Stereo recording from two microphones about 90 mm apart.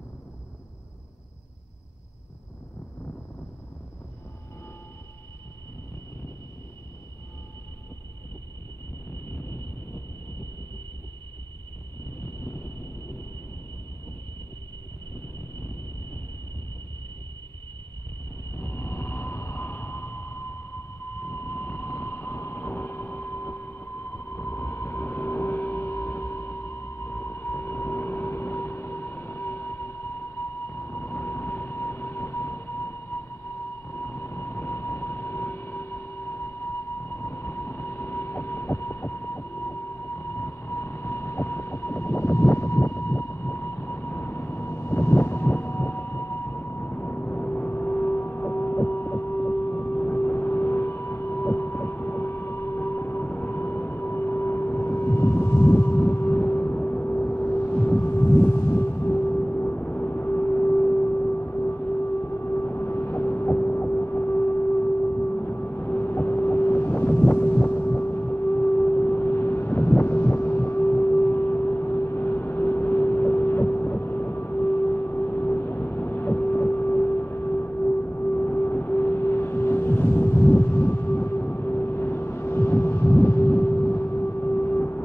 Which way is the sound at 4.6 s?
30° left (ahead or behind).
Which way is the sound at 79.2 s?
35° left (ahead or behind).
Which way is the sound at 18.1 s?
30° left (ahead or behind).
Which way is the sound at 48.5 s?
35° left (ahead or behind).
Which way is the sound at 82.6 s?
25° left (ahead or behind).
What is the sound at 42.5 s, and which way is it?
Vehicle, 35° left (ahead or behind).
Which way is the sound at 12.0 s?
30° left (ahead or behind).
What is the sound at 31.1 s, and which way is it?
Train, 40° left (ahead or behind).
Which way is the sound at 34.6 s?
35° left (ahead or behind).